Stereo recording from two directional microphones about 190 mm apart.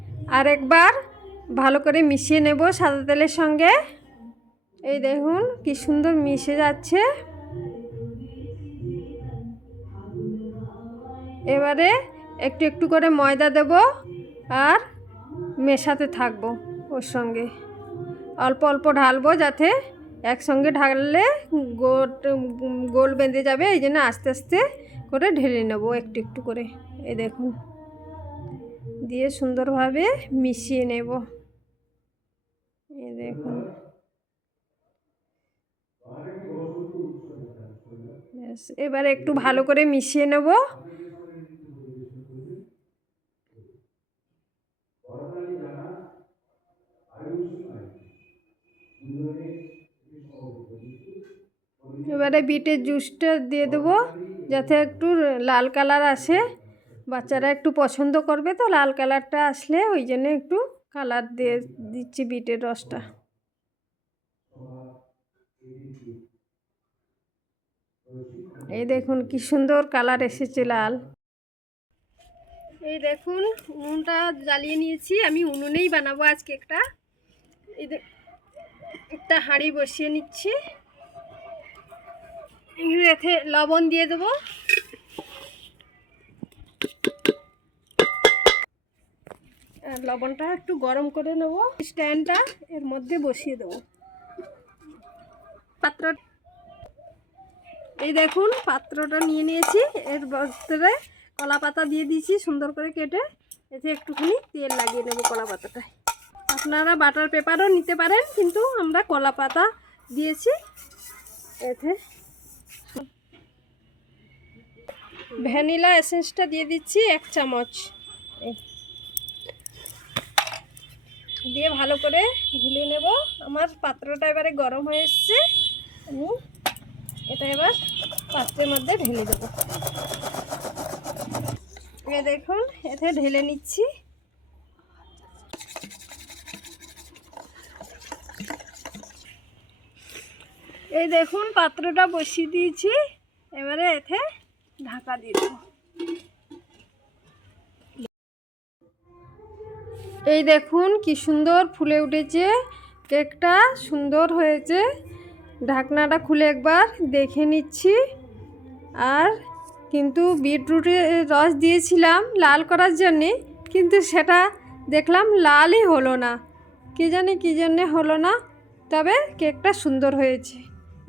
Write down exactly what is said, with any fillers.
আর একবার ভালো করে মিশিয়ে নেব সাদা তেলের সঙ্গে। এই দেখুন কি সুন্দর মিশে যাচ্ছে। এবারে একটু একটু করে ময়দা দেব আর মেশাতে থাকবো ওর সঙ্গে। অল্প অল্প ঢালবো যাতে একসঙ্গে ঢাললে গোল গোল বেঁধে যাবে, এই জন্য আস্তে আস্তে করে ঢেলে নেব একটু একটু করে। এই দেখুন দিয়ে সুন্দরভাবে মিশিয়ে নেব। এই দেখুন এবারে একটু ভালো করে মিশিয়ে নেব। এবারে বিটের জুসটা দিয়ে দেবো যাতে একটু লাল কালার আসে। বাচ্চারা একটু পছন্দ করবে তো লাল কালারটা আসলে, ওই জন্য একটু কালার দিয়ে দিচ্ছি বিটের রসটা। এই দেখুন কি সুন্দর কালার এসেছে লাল। এই দেখুন উনুনটা জ্বালিয়ে নিয়েছি, আমি উনুনেই বানাবো আজ কেকটা। এই একটা হাঁড়ি বসিয়ে নিচ্ছি, এতে লবণ দিয়ে দেবো। লবণটা একটু গরম করে নেব। স্ট্যান্ডটা এর মধ্যে বসিয়ে দেবো। পাত্র এই দেখুন পাত্রটা নিয়ে নিয়েছি, এর ভিতরে কলা পাতা দিয়ে দিয়েছি সুন্দর করে কেটে। এতে একটুখানি তেল লাগিয়ে নেব কলা পাতাটায়। আপনারা বাটার পেপারও নিতে পারেন, কিন্তু আমরা কলা পাতা দিয়েছি। এতে ভ্যানিলা এসেন্সটা দিয়ে দিচ্ছি এক চামচ, দিয়ে ভালো করে গুলে নেব। আমার পাত্রটা এবারে গরম হয়ে এসছে, আমি এটা এবার পাত্রের মধ্যে ঢেলে দেবো। এ দেখুন এতে ঢেলে নিচ্ছি। এই দেখুন পাত্রটা বসিয়ে দিয়েছি, এবারে এতে ঢাকা দিয়ে দেবো। এই দেখুন কি সুন্দর ফুলে উঠেছে কেকটা, সুন্দর হয়েছে। ঢাকনাটা খুলে একবার দেখে নিচ্ছি। আর কিন্তু বিটরুটের রস দিয়েছিলাম লাল করার জন্যে, কিন্তু সেটা দেখলাম লালই হলো না, কে জানে কী জন্যে হলো না। তবে কেকটা সুন্দর হয়েছে।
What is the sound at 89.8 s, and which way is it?
Speech, 55° left (ahead or behind).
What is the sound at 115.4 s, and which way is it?
A woman's voice, 45° left (ahead or behind).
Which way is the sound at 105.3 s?
20° left (ahead or behind).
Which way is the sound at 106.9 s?
20° left (ahead or behind).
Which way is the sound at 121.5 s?
35° left (ahead or behind).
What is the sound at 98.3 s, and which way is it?
Dishes, 25° left (ahead or behind).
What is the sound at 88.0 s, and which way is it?
Cowbell, 10° left (ahead or behind).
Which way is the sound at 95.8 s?
15° left (ahead or behind).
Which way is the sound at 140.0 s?
20° left (ahead or behind).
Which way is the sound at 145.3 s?
Centre (ahead or behind).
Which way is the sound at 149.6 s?
5° left (ahead or behind).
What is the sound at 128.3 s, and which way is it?
Speech, 30° left (ahead or behind).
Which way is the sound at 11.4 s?
5° right (ahead or behind).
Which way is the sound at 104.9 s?
15° left (ahead or behind).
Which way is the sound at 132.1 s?
45° left (ahead or behind).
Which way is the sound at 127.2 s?
35° left (ahead or behind).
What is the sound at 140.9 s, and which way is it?
Speech, 20° left (ahead or behind).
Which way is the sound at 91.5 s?
50° left (ahead or behind).